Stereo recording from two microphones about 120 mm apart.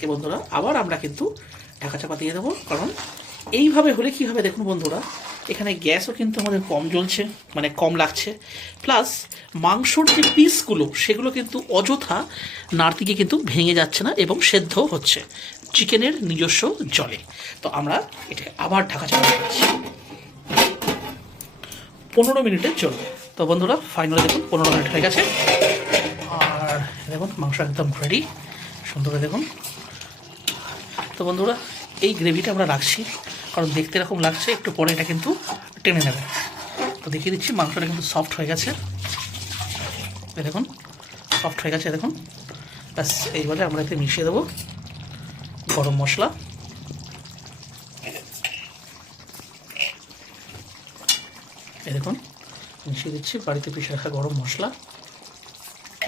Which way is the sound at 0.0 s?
10° left (ahead or behind).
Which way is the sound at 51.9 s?
10° left (ahead or behind).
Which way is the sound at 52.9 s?
35° left (ahead or behind).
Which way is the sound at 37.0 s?
20° right (ahead or behind).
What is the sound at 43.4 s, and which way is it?
Speech, 20° left (ahead or behind).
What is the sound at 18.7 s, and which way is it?
Speech, centre (ahead or behind).